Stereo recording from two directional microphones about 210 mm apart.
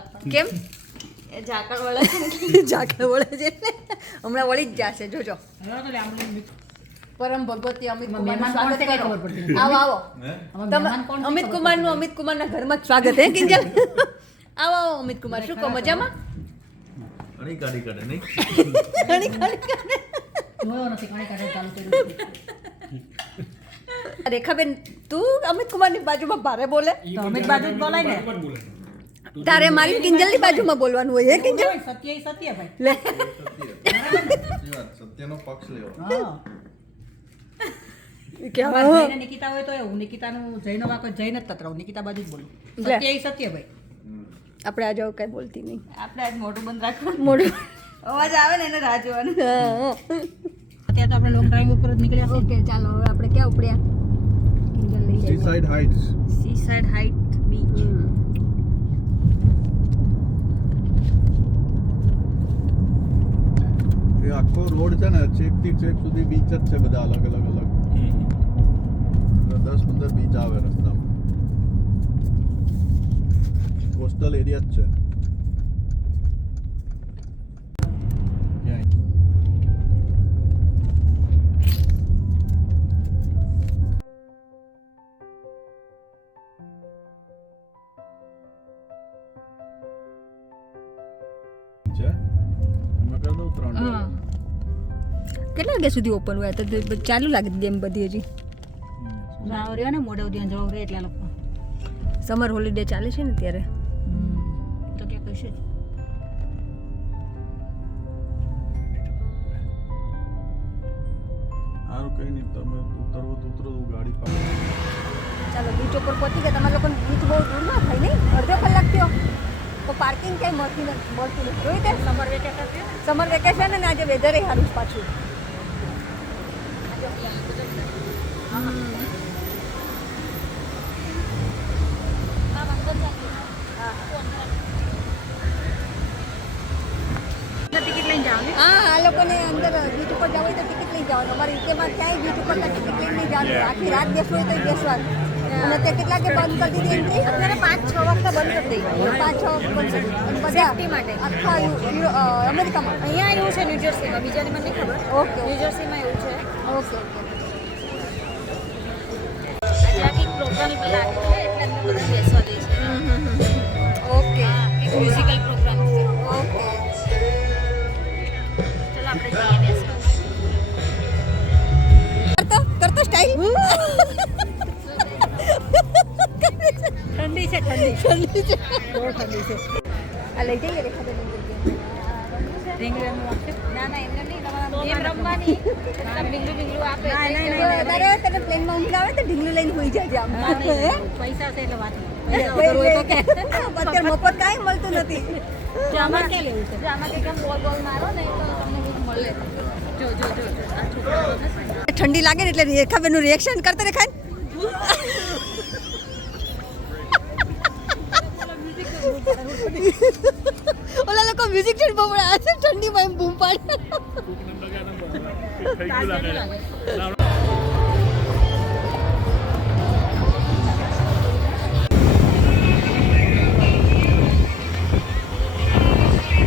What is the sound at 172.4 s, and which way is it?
Vehicle, 25° left (ahead or behind).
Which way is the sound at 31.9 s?
25° left (ahead or behind).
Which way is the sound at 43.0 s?
35° left (ahead or behind).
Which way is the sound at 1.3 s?
10° right (ahead or behind).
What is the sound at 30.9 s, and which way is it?
A woman's voice, 15° right (ahead or behind).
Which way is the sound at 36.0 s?
15° left (ahead or behind).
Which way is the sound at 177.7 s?
35° left (ahead or behind).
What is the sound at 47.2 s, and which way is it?
Speech, centre (ahead or behind).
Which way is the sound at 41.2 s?
30° left (ahead or behind).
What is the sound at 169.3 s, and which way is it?
Music, 65° right (ahead or behind).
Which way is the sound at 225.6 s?
35° right (ahead or behind).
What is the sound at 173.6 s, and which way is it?
Snicker, 30° left (ahead or behind).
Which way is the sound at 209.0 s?
10° left (ahead or behind).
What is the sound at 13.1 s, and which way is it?
A woman's voice, 5° right (ahead or behind).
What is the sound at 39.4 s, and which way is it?
A woman's voice, 35° left (ahead or behind).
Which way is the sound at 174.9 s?
30° left (ahead or behind).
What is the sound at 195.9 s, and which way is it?
Speech, 10° right (ahead or behind).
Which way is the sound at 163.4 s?
60° right (ahead or behind).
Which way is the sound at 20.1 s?
10° right (ahead or behind).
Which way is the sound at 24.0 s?
5° left (ahead or behind).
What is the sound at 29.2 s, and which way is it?
A woman's voice, 5° right (ahead or behind).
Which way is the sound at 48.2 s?
25° right (ahead or behind).